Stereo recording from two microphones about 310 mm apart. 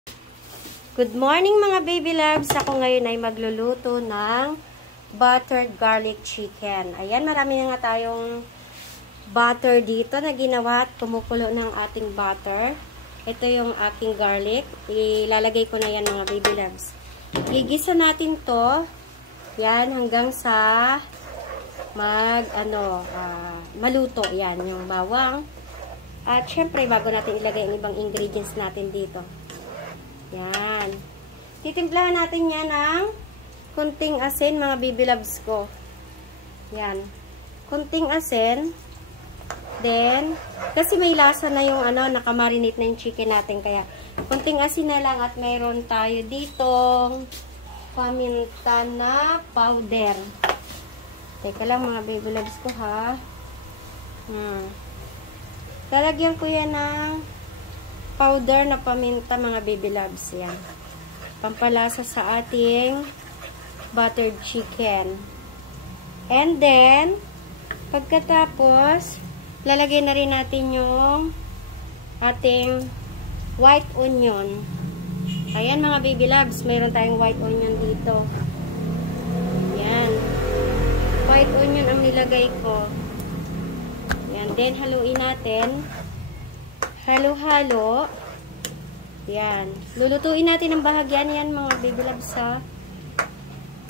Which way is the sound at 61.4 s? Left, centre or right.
Centre.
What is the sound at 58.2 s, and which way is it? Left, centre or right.
A woman's voice, centre.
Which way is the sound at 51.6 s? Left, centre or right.
Centre.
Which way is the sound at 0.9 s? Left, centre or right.
Centre.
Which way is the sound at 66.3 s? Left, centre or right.
Centre.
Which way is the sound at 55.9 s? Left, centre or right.
Centre.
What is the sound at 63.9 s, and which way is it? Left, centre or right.
A woman's voice, centre.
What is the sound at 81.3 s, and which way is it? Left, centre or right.
Speech, left.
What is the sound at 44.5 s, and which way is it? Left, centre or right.
A woman's voice, centre.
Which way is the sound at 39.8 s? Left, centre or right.
Centre.